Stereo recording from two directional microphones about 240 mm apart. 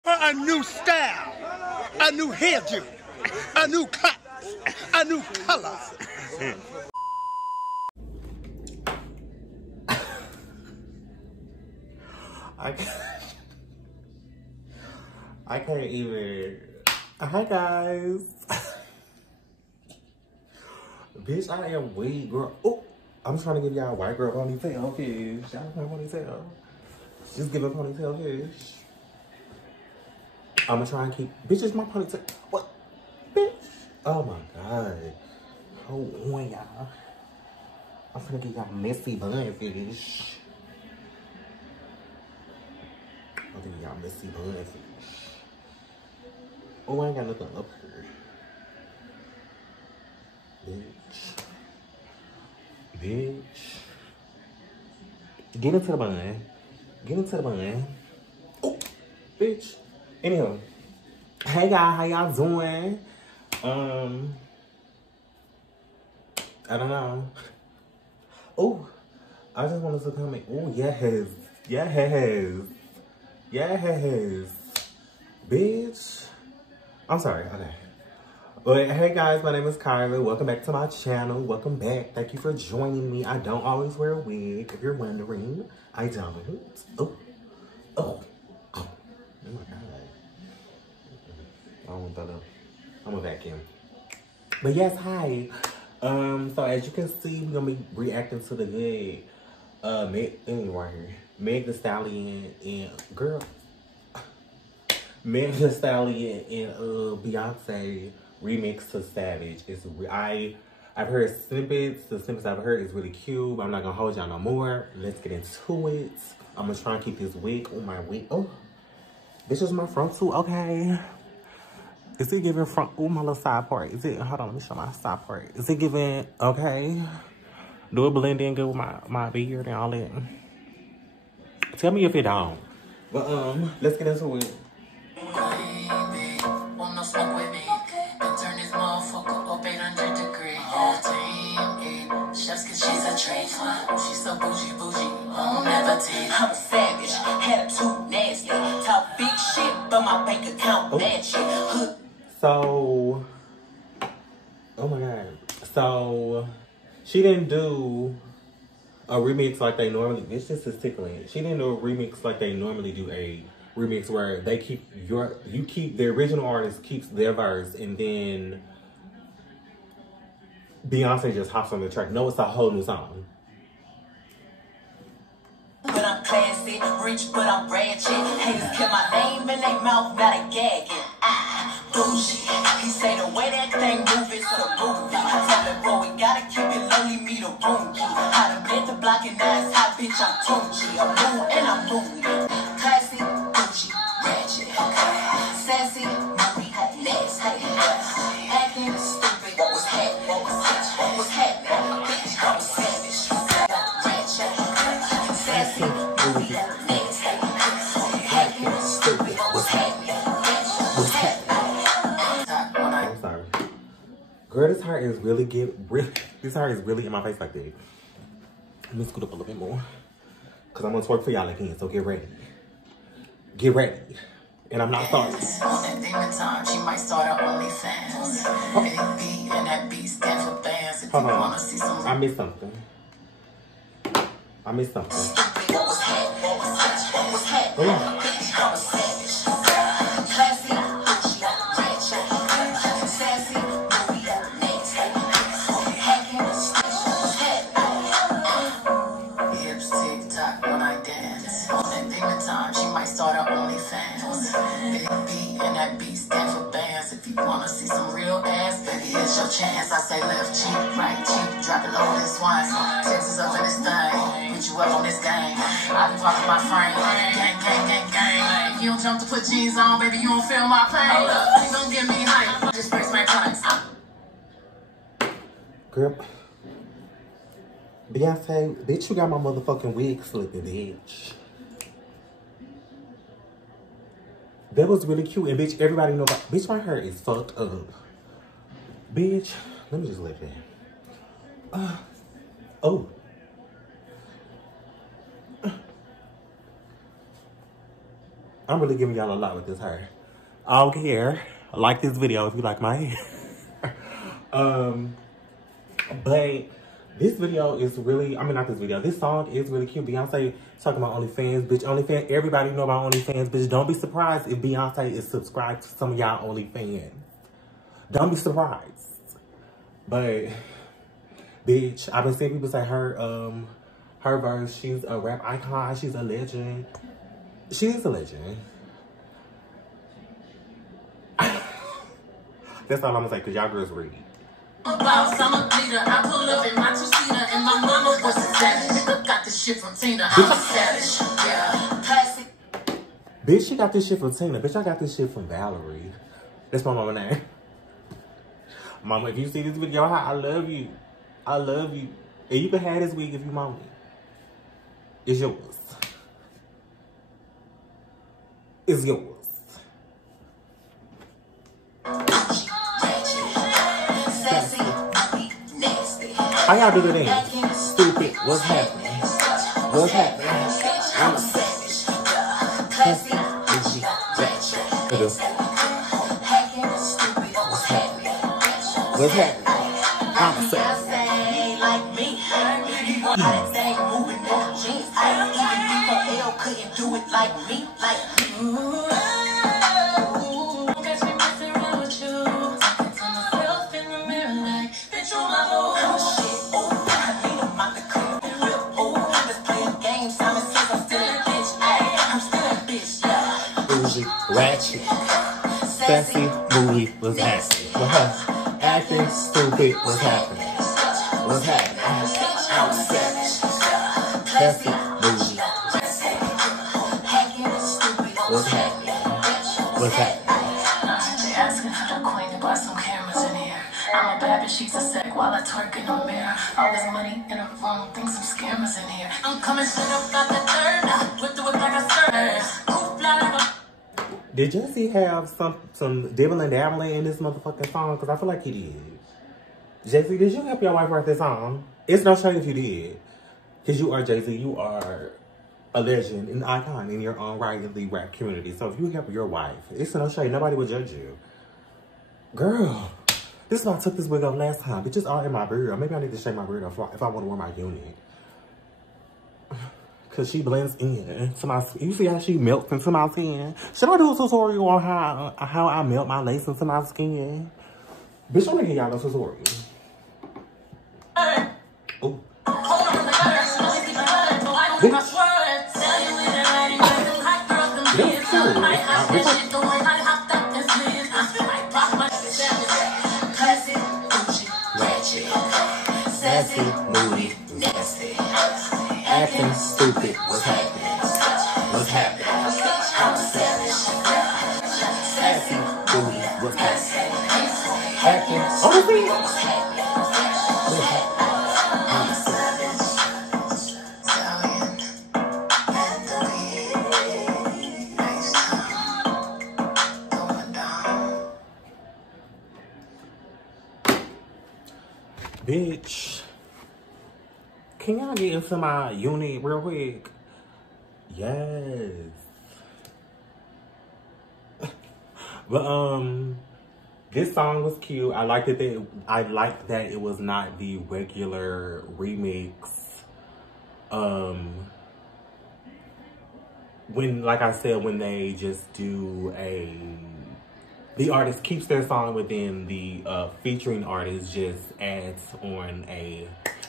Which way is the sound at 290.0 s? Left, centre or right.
Centre.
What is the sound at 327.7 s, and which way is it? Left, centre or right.
Speech, centre.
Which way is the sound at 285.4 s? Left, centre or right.
Centre.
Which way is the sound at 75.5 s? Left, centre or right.
Centre.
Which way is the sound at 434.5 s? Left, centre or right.
Centre.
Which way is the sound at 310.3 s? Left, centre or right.
Centre.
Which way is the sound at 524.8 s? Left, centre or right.
Centre.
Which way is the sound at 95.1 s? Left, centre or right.
Centre.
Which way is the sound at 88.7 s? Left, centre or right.
Centre.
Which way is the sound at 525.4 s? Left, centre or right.
Centre.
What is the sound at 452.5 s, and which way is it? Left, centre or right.
Speech, centre.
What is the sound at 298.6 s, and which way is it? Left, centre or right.
A man's voice, centre.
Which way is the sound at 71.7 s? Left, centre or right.
Centre.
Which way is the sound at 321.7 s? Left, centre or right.
Centre.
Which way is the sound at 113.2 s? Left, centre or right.
Centre.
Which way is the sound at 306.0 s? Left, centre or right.
Centre.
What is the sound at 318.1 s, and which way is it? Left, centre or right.
Speech, centre.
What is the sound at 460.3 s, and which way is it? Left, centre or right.
Speech, centre.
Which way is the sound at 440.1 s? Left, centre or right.
Centre.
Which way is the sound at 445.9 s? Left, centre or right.
Centre.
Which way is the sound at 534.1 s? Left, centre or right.
Centre.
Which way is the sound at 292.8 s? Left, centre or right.
Centre.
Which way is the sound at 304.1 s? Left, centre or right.
Centre.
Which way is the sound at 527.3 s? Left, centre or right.
Centre.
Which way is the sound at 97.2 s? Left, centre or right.
Centre.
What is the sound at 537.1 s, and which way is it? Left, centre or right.
Speech, centre.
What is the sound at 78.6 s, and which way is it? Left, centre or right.
Speech, centre.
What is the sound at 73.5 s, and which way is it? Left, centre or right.
Speech, centre.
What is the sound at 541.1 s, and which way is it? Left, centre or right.
Speech, centre.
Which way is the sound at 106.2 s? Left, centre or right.
Centre.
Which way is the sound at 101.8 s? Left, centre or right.
Centre.